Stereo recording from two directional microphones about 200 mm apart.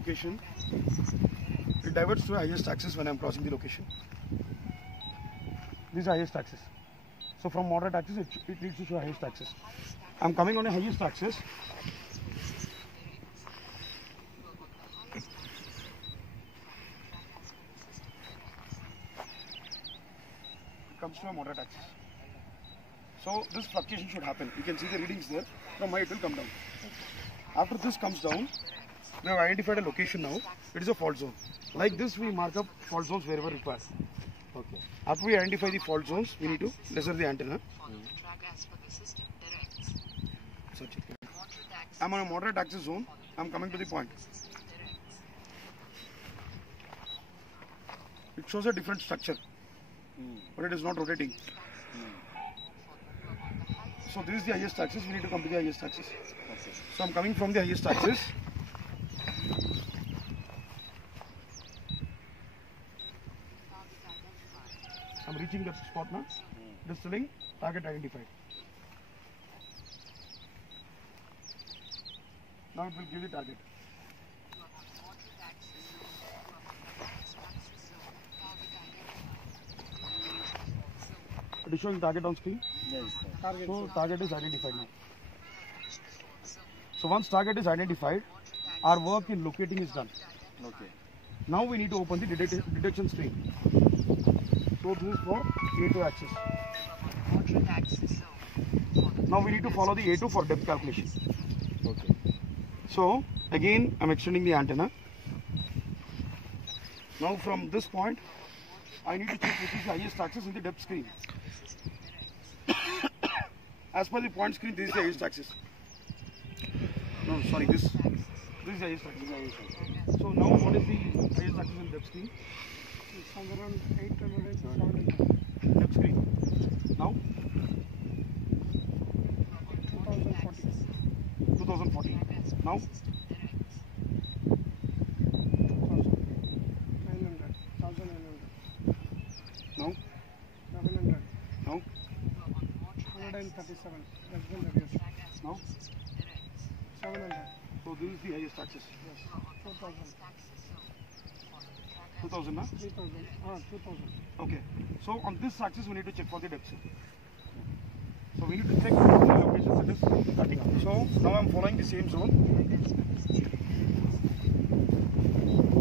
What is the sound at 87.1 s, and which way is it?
A man's voice, 20° left (ahead or behind).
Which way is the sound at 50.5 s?
5° left (ahead or behind).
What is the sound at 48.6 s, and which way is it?
Speech, 5° left (ahead or behind).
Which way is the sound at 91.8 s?
30° left (ahead or behind).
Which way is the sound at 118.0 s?
15° left (ahead or behind).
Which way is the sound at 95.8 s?
10° right (ahead or behind).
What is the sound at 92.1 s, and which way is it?
A man's voice, 10° left (ahead or behind).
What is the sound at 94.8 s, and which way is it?
Speech, 10° left (ahead or behind).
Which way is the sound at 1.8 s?
15° left (ahead or behind).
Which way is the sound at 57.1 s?
5° right (ahead or behind).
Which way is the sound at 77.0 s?
15° left (ahead or behind).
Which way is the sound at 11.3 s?
Centre (ahead or behind).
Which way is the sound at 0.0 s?
20° left (ahead or behind).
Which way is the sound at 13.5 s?
10° left (ahead or behind).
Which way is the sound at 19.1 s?
10° left (ahead or behind).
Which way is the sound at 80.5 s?
5° left (ahead or behind).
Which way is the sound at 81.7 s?
25° left (ahead or behind).